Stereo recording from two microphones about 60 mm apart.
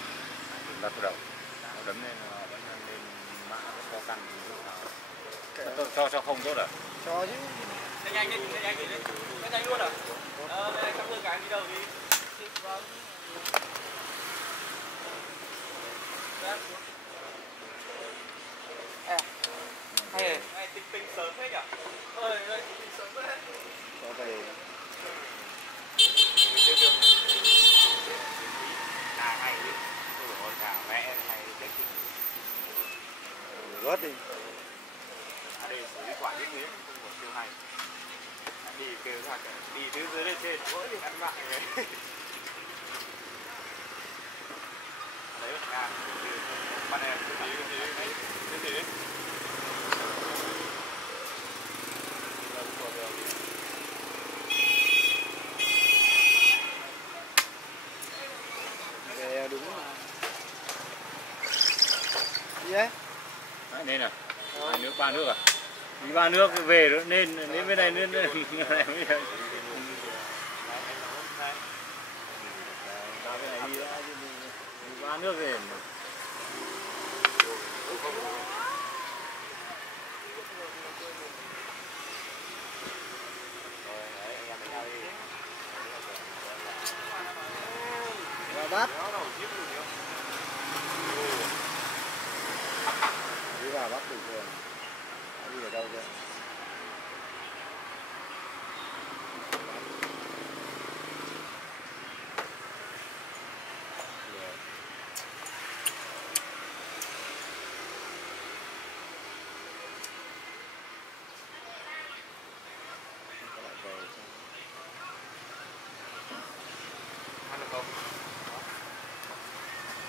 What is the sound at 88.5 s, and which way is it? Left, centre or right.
Vehicle, centre.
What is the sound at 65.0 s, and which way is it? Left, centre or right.
Speech, left.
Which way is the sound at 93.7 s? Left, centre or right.
Centre.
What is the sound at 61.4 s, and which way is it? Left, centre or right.
Bird, right.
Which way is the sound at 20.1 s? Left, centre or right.
Right.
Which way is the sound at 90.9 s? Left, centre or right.
Centre.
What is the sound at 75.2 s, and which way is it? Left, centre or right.
Speech, left.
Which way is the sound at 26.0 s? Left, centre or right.
Centre.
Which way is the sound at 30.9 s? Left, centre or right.
Left.